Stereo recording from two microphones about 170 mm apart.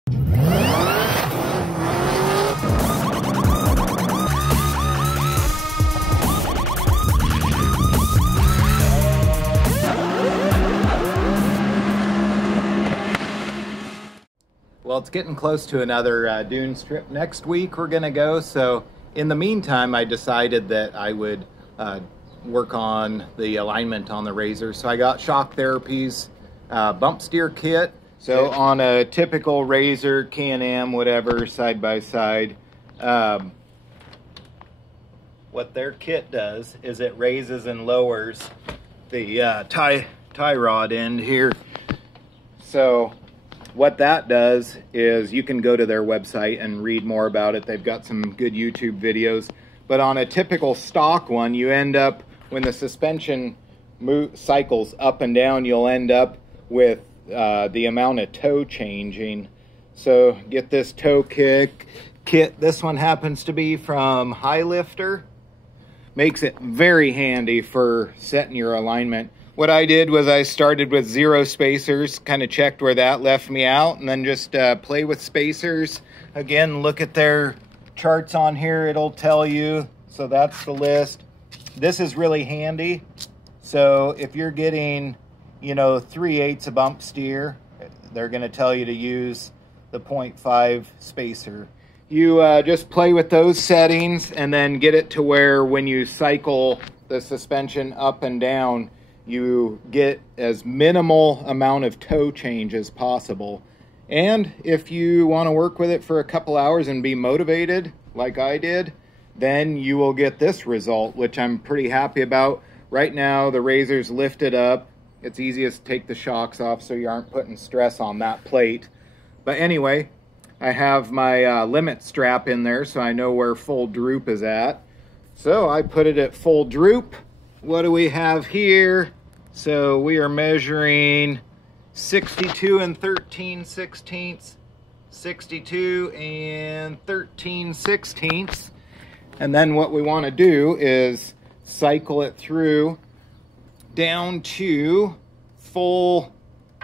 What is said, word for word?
Well, it's getting close to another uh, dunes trip next week we're gonna go, so in the meantime I decided that I would uh, work on the alignment on the RZR. So I got Shock Therapy's uh, bump steer kit. So on a typical RZR, Can-Am, whatever, side by side, um, what their kit does is it raises and lowers the uh, tie, tie rod end here. So what that does is you can go to their website and read more about it. They've got some good YouTube videos. But on a typical stock one, you end up, when the suspension move, cycles up and down, you'll end up with uh, the amount of toe changing. So get this toe kick kit. This one happens to be from High Lifter. Makes it very handy for setting your alignment. What I did was I started with zero spacers, kind of checked where that left me out, and then just uh, play with spacers. Again, look at their charts on here, it'll tell you. So that's the list. This is really handy. So if you're getting, you know, three eighths of bump steer, they're going to tell you to use the point five spacer. You uh, just play with those settings and then get it to where when you cycle the suspension up and down, you get as minimal amount of toe change as possible. And if you want to work with it for a couple hours and be motivated like I did, then you will get this result, which I'm pretty happy about. Right now the RZR's lifted up. It's easiest to take the shocks off so you aren't putting stress on that plate. But anyway, I have my uh, limit strap in there so I know where full droop is at. So I put it at full droop. What do we have here? So we are measuring sixty-two and thirteen sixteenths, sixty-two and thirteen sixteenths. And then what we want to do is cycle it through down to full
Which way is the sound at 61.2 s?
15° left (ahead or behind).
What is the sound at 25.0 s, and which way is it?
Speech, 30° right (ahead or behind).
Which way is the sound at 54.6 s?
50° left (ahead or behind).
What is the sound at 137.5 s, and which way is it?
Speech, 25° right (ahead or behind).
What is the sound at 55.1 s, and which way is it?
Speech, 5° right (ahead or behind).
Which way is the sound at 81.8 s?
10° right (ahead or behind).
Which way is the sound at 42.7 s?
10° right (ahead or behind).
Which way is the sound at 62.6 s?
15° right (ahead or behind).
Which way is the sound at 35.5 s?
10° right (ahead or behind).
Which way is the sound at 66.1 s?
5° left (ahead or behind).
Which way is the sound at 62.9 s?
10° right (ahead or behind).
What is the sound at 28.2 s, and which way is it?
Speech, 5° left (ahead or behind).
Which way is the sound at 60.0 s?
50° left (ahead or behind).